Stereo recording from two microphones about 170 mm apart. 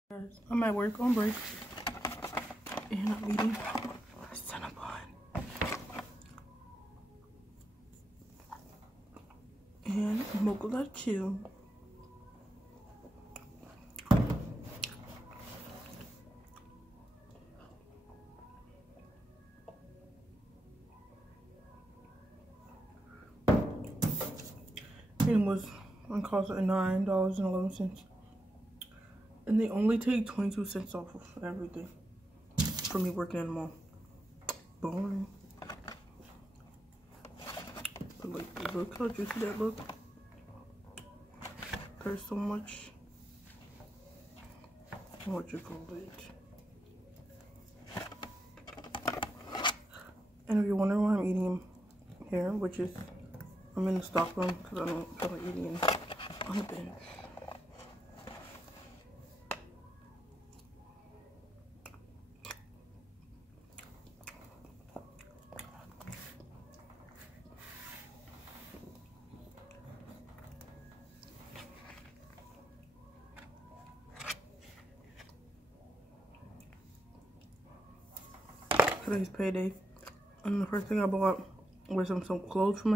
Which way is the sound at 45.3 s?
5° left (ahead or behind).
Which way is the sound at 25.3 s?
10° right (ahead or behind).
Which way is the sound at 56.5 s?
15° left (ahead or behind).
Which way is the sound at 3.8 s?
10° left (ahead or behind).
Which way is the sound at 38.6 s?
Centre (ahead or behind).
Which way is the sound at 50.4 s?
10° right (ahead or behind).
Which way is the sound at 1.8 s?
25° left (ahead or behind).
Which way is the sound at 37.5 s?
20° left (ahead or behind).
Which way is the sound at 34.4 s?
Centre (ahead or behind).